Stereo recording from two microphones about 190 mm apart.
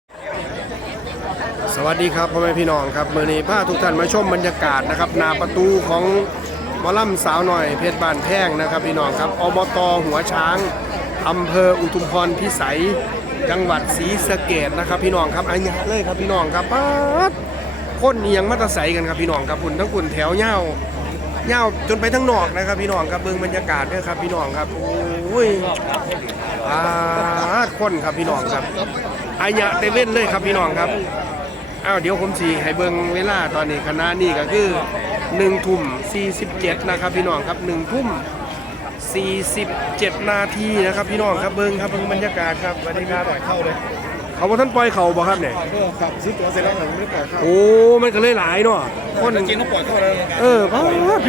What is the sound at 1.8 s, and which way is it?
Speech, 5° left (ahead or behind).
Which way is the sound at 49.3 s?
65° left (ahead or behind).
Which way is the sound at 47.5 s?
5° left (ahead or behind).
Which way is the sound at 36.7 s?
5° right (ahead or behind).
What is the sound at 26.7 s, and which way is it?
A man's voice, 10° left (ahead or behind).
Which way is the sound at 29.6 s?
5° left (ahead or behind).